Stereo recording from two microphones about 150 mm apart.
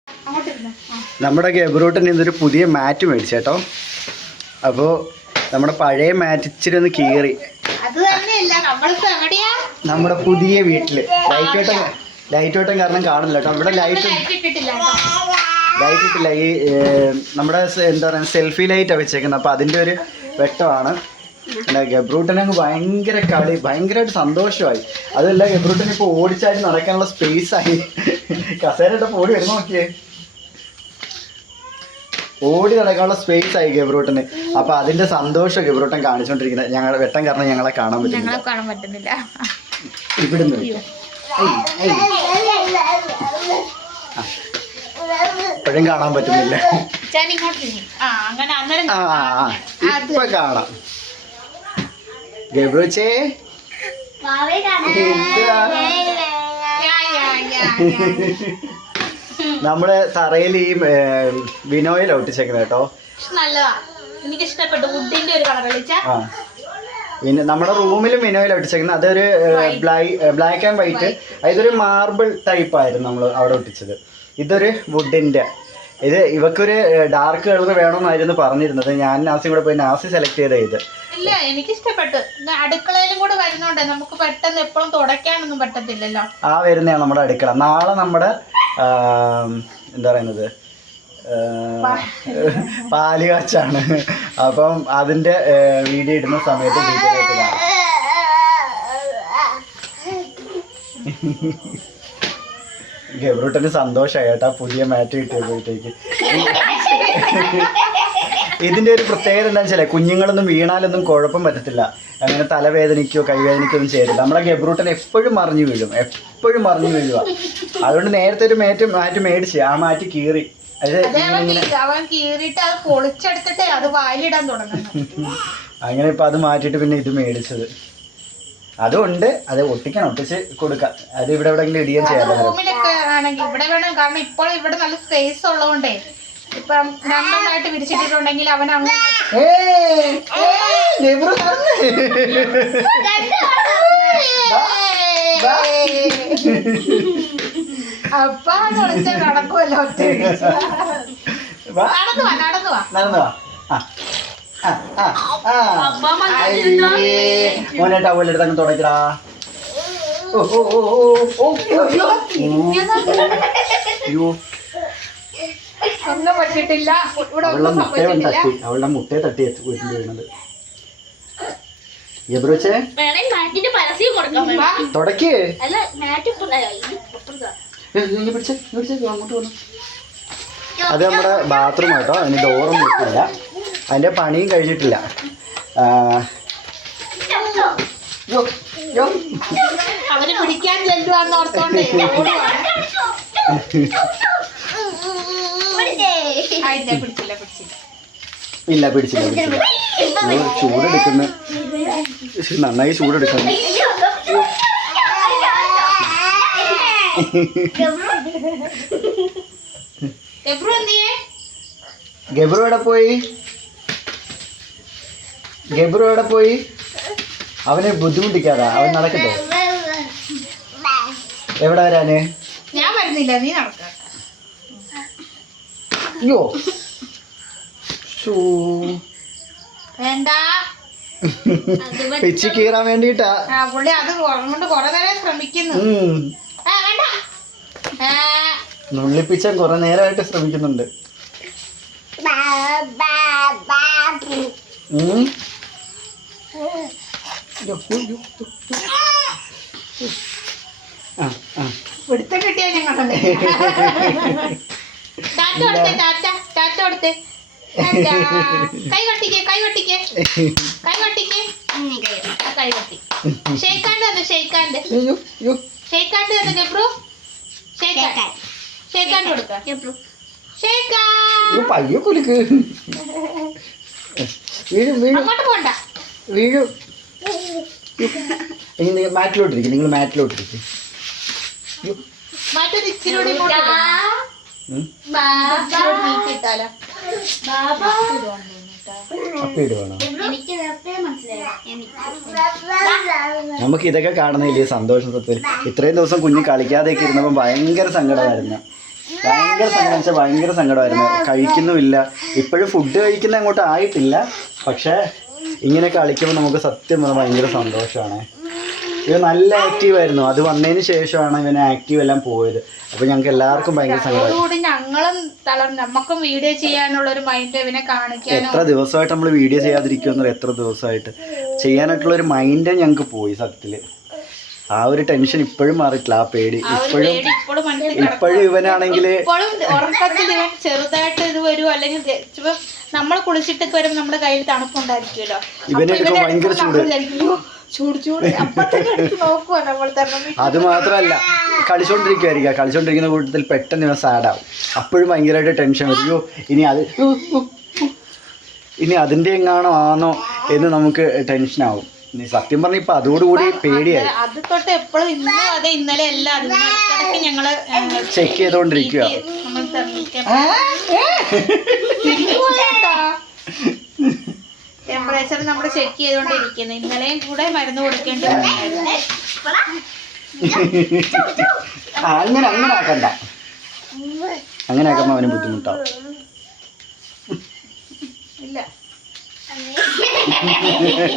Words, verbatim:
നമ്മുടെ ഗബ്രൂട്ടൻ ഇന്നൊരു പുതിയ മാറ്റ് മേടിച്ചു കേട്ടോ. അപ്പോൾ നമ്മുടെ പഴയ മാറ്റ് ഇച്ചിരി ഒന്ന് കീറി നമ്മുടെ പുതിയ വീട്ടില് ലൈറ്റ് വെട്ടം ലൈറ്റ് വെട്ടം കാരണം കാണില്ല കേട്ടോ. ഇവിടെ ലൈറ്റ് ലൈറ്റ് ഇട്ടില്ല. ഈ നമ്മുടെ എന്താ പറയുക സെൽഫി ലൈറ്റാണ് വെച്ചേക്കുന്നത്. അപ്പോൾ അതിൻ്റെ ഒരു വെട്ടമാണ്. ഗബ്രൂട്ടനങ്ങ് ഭയങ്കര കളി, ഭയങ്കരമായിട്ട് സന്തോഷമായി. അതല്ല ഗബ്രൂട്ടൻ ഇപ്പോൾ ഓടിച്ചാടി നടക്കാനുള്ള സ്പേസായി. കസേരയുടെ ഓടി വരുന്ന നോക്കിയേ, ഓടി നടക്കാനുള്ള സ്പേസ് ആയി ഗബ്രൂട്ടന്. അപ്പൊ അതിന്റെ സന്തോഷം ഗബ്രൂട്ടൻ കാണിച്ചോണ്ടിരിക്കുന്നത്. ഞങ്ങളെ വെട്ടം കാരണം ഞങ്ങളെ കാണാൻ പറ്റുന്നില്ല. ഇവിടുന്ന് ഇപ്പോഴും കാണാൻ പറ്റുന്നില്ല. ഇപ്പൊ കാണാം. ഗബ്രൂച്ചേ നമ്മുടെ തറയിൽ ഈ വിനോയിൽ ഒട്ടിച്ചേക്കുന്നത് കേട്ടോ. എനിക്ക് ഇഷ്ടപ്പെട്ടു. വുഡിന്റെ ഒരു കളർ പിന്നെ നമ്മുടെ റൂമിലും വിനോയിൽ ഒട്ടിച്ചേക്കുന്നത്. അതൊരു ബ്ലാക്ക് ആൻഡ് വൈറ്റ്. ഇതൊരു മാർബിൾ ടൈപ്പ് ആയിരുന്നു നമ്മൾ അവിടെ ഒട്ടിച്ചത്. ഇതൊരു വുഡിന്റെ. ഇത് ഇവക്കൊരു ഡാർക്ക് കളർ വേണമെന്നായിരുന്നു പറഞ്ഞിരുന്നത്. ഞാൻ നാസി കൂടെ പോയി നാസി സെലക്ട് ചെയ്ത ഇത്. ഇല്ല, എനിക്ക് ഇഷ്ടപ്പെട്ടു. അടുക്കളയിലും കൂടെ വരുന്നോണ്ടേ നമുക്ക് പെട്ടെന്ന് എപ്പോഴും തുടയ്ക്കാനൊന്നും പറ്റത്തില്ലല്ലോ. ആ വരുന്നതാണ് നമ്മുടെ അടുക്കള. നാളെ നമ്മുടെ എന്താ പറയുന്നത് പാല് കാച്ചാണ്. അപ്പം അതിന്റെ വീഡിയോ ഇടുന്ന സമയത്ത് ഡീറ്റെയിൽ ആയിട്ട് കാണാം. ഗബ്രൂട്ടന് സന്തോഷമായി കേട്ടാ പുതിയ മാറ്റ് കിട്ടിയപ്പോഴത്തേക്ക്. ഇതിന്റെ ഒരു പ്രത്യേകത എന്താണെന്ന് വെച്ചാൽ കുഞ്ഞുങ്ങളൊന്നും വീണാലൊന്നും കുഴപ്പം പറ്റത്തില്ല. അങ്ങനെ തലവേദനയ്ക്കോ കൈവേദനയ്ക്കോ ഒന്നും ചെയ്തില്ല. നമ്മുടെ ഗബ്രൂട്ടൻ എപ്പോഴും മറിഞ്ഞു വീഴും, എപ്പോഴും മറിഞ്ഞു വീഴുക. അതുകൊണ്ട് നേരത്തെ ഒരു മാറ്റ് മാറ്റ് മേടിച്ച് ആ മാറ്റ് കീറി അങ്ങനെ ഇപ്പൊ അത് മാറ്റിട്ട് പിന്നെ ഇത് മേടിച്ചത്. അതുകൊണ്ട് അത് ഒട്ടിക്കണം, ഒട്ടിച്ച് കൊടുക്കാം. അത് ഇവിടെ എവിടെയെങ്കിലും ഇടിയാൻ ചെയ്യാം. ഇവിടെ വേണം, കാരണം ഇപ്പോൾ ഇവിടെ നല്ല സ്പേസ് ഉള്ളതുകൊണ്ടേ ഇപ്പം രണ്ടായിട്ട് വിരിച്ചിട്ടുണ്ടെങ്കിൽ അവൻ അങ്ങനെ അപ്പൊ നടക്കുമല്ലോ. നടന്നു വാ നടന്നു വാ നടന്നു വാ മോനെ ടവലെടുത്ത് അങ്ങ് തുടക്കടാ. ഒന്നും പറ്റിട്ടില്ല. അവളുടെ മുട്ടയെ തട്ടി വീട്ടിൽ വീണത്. ഗബ്രൂച്ചേ തുടക്കേ അങ്ങോട്ട് വന്നു. അത് നമ്മുടെ ബാത്റൂം കേട്ടോ. അതിന് ഡോറും വെക്കില്ല. അതിന്റെ പണിയും കഴിഞ്ഞിട്ടില്ല. അവന് പിടിക്കാൻ ചെല്ലുവാന്ന് ഓർത്തോണ്ടേ പിടിച്ചില്ല പിടിച്ചില്ല ഇല്ല പിടിച്ചില്ല പിടിച്ചില്ല ചൂടെടുക്കുന്ന നന്നായി ചൂടെടുക്കുന്നു. ഗബ്രു എവിടെ പോയി? ഗബ്രു എവിടെ പോയി? അവനെ ബുദ്ധിമുട്ടിക്കാതാ, അവൻ നടക്കട്ടെ. എവിടെ വരാന്? ഞാൻ വരുന്നില്ല, നീ നടക്ക. അയ്യോ വേണ്ട, പിച്ചി കീറാൻ വേണ്ടിട്ടാ പുള്ളി അത് കൊണ്ട് കൊറേ നേരം ശ്രമിക്കുന്നു. നുള്ളിപ്പിച്ചാൻ കൊറേ നേരമായിട്ട് ശ്രമിക്കുന്നുണ്ട്. പിടുത്തം കിട്ടിയാ ഞങ്ങളുടെ ടാറ്റ കൊടുത്തേ, ടാറ്റ ടാറ്റ കൊടുത്തേ, കൈ കൊട്ടിക്കേ, കൈ കൊട്ടിക്കേ, കൈ കൊട്ടിക്കേ, കൈ കൊട്ടി. ഷെയ്ക്കാണ്ട് വന്നു, ഷെയ്ക്കാണ്ട് ഷെയ്ക്കാണ്ട് വന്നു ഗബ്രു, ഷെയ്ക്കാണ്ട് ഷെയ്ക്കാണ്ട് കൊടുക്ക. പയ്യെ കുലുക്ക്, അങ്ങോട്ട് പോണ്ട, വീഴും. മാറ്റിലോട്ടിരിക്കും, നിങ്ങൾ മാറ്റിലോട്ടിരിക്കും. മാറ്റൊരു ഇച്ചിരി നീക്കിട്ടാലോ? നമുക്ക് ഇതൊക്കെ കാണുന്നില്ലേ സന്തോഷം. സത്യം ഇത്രയും ദിവസം കുഞ്ഞ് കളിക്കാതെയൊക്കെ ഇരുന്നപ്പോ ഭയങ്കര സങ്കടമായിരുന്നു. ഭയങ്കര സങ്കടം വെച്ചാൽ ഭയങ്കര സങ്കടമായിരുന്നു. കഴിക്കുന്നുമില്ല, ഇപ്പോഴും ഫുഡ് കഴിക്കുന്ന അങ്ങോട്ട് ആയിട്ടില്ല. പക്ഷെ ഇങ്ങനെ കളിക്കുമ്പോൾ നമുക്ക് സത്യം പറഞ്ഞാൽ ഭയങ്കര സന്തോഷമാണ്. ഇവ നല്ല ആക്റ്റീവ് ആയിരുന്നു. അത് വന്നതിന് ശേഷമാണ് ഇവനെ ആക്റ്റീവ് എല്ലാം പോയത്. അപ്പൊ ഞങ്ങൾക്ക് എല്ലാവർക്കും ഭയങ്കര സങ്കടം. ഞങ്ങളും നമുക്കും വീഡിയോ ചെയ്യാനുള്ള ഒരു മൈൻഡ് ഇവനെ കാണിക്കാൻ. എത്ര ദിവസമായിട്ട് നമ്മൾ വീഡിയോ ചെയ്യാതിരിക്കുമെന്നോ, എത്ര ദിവസമായിട്ട് ചെയ്യാനായിട്ടുള്ള ഒരു മൈൻഡ് ഞങ്ങൾക്ക് പോയി. സത്യത്തില് ആ ഒരു ടെൻഷൻ ഇപ്പോഴും മാറിയിട്ടില്ല, ആ പേടി ഇപ്പോഴും ഇപ്പോഴും ഇവനാണെങ്കിൽ ചെറുതായിട്ട് ഇത് വരും. അല്ലെങ്കിൽ നമ്മൾ കുളിച്ചിട്ടൊക്കെ വരുമ്പോൾ നമ്മുടെ കയ്യിൽ തണുപ്പുണ്ടായിരിക്കുമല്ലോ, ഇവനെടുക്കുമ്പോൾ ഭയങ്കര ചൂട് ചൂട് ചൂട് നോക്കുവാ നമ്മൾ തന്നെ. അത് മാത്രമല്ല കളിച്ചോണ്ടിരിക്കുവായിരിക്കുക, കളിച്ചോണ്ടിരിക്കുന്ന കൂട്ടത്തിൽ പെട്ടെന്ന് ഇവൻ സാഡാവും. അപ്പോഴും ഭയങ്കരമായിട്ട് ടെൻഷൻ വരും. ഇനി അത് ഇനി അതിൻ്റെ എങ്ങാണോ ആണോ എന്ന് നമുക്ക് ടെൻഷനാവും. സത്യം പറഞ്ഞ ഇപ്പൊ അതോടുകൂടി പേടിയായി. അത് തൊട്ട് എപ്പോഴും ഇന്നും അതെ, ഇന്നലെ എല്ലാം ഞങ്ങള് ചെക്ക് ചെയ്തോണ്ടിരിക്കുക. ടെമ്പറേച്ചർ നമ്മൾ ചെക്ക് ചെയ്തോണ്ടിരിക്കുന്നു. ഇന്നലെയും കൂടെ മരുന്ന് കൊടുക്കേണ്ടി വന്നായിരുന്നു. അങ്ങനെ അങ്ങനെ ആക്കണ്ട, അങ്ങനെ ആക്കുമ്പോ അവന് ബുദ്ധിമുട്ടാവും. ഇല്ല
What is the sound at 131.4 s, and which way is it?
A child's voice, 20° right (ahead or behind).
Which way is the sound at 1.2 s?
5° left (ahead or behind).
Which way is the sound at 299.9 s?
20° right (ahead or behind).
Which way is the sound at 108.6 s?
20° right (ahead or behind).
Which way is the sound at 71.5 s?
25° right (ahead or behind).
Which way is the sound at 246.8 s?
Centre (ahead or behind).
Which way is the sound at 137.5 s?
20° right (ahead or behind).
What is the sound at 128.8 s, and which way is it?
A child's voice, 15° right (ahead or behind).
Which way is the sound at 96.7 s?
5° right (ahead or behind).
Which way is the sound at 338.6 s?
Centre (ahead or behind).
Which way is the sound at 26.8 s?
25° right (ahead or behind).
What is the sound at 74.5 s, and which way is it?
Speech, 15° right (ahead or behind).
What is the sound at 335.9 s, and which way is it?
A woman's voice, 5° right (ahead or behind).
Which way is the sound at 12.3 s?
30° right (ahead or behind).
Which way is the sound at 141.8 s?
20° right (ahead or behind).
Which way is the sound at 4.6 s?
Centre (ahead or behind).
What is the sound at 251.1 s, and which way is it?
A child's voice, 40° right (ahead or behind).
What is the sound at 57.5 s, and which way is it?
A child's voice, 25° right (ahead or behind).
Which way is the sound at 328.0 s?
5° right (ahead or behind).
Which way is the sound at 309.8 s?
25° right (ahead or behind).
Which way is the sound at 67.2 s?
20° right (ahead or behind).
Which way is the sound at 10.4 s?
25° right (ahead or behind).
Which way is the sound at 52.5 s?
20° right (ahead or behind).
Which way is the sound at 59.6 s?
25° right (ahead or behind).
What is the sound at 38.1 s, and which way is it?
Speech, 30° left (ahead or behind).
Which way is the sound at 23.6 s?
25° right (ahead or behind).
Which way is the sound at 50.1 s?
20° right (ahead or behind).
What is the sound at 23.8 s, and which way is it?
Speech, 30° right (ahead or behind).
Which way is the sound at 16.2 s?
25° right (ahead or behind).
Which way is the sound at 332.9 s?
5° right (ahead or behind).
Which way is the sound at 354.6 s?
5° right (ahead or behind).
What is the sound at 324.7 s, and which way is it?
Speech, 15° right (ahead or behind).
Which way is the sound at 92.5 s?
20° right (ahead or behind).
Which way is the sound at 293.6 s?
35° right (ahead or behind).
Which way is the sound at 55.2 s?
5° left (ahead or behind).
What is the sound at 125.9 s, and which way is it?
A child's voice, 20° right (ahead or behind).